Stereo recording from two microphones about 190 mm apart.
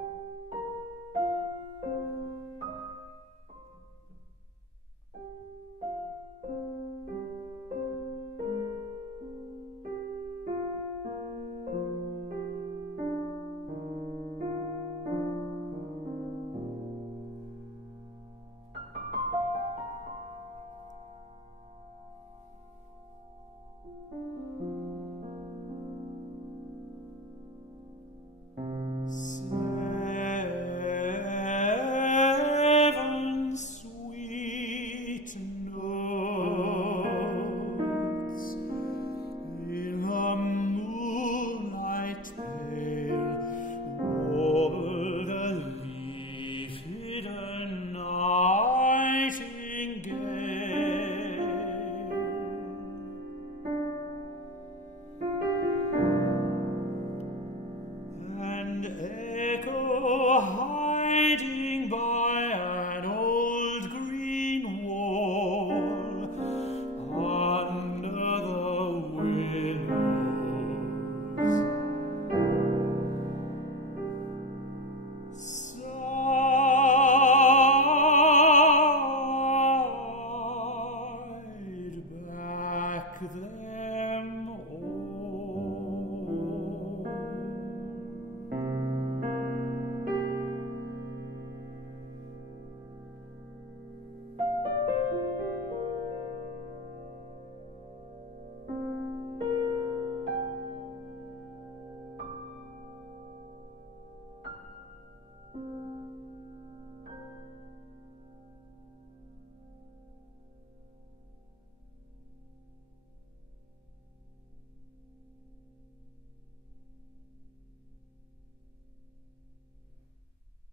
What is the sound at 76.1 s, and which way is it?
Music, 40° left (ahead or behind).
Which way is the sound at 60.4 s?
40° left (ahead or behind).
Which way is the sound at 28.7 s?
30° right (ahead or behind).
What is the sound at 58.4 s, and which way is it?
Music, 40° left (ahead or behind).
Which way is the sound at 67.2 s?
35° left (ahead or behind).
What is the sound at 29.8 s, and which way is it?
Music, 40° left (ahead or behind).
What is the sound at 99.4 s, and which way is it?
Music, 20° right (ahead or behind).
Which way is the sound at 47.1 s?
30° left (ahead or behind).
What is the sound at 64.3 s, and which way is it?
Music, 40° left (ahead or behind).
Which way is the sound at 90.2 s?
55° right (ahead or behind).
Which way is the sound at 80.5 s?
35° left (ahead or behind).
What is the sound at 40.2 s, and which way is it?
Music, 45° left (ahead or behind).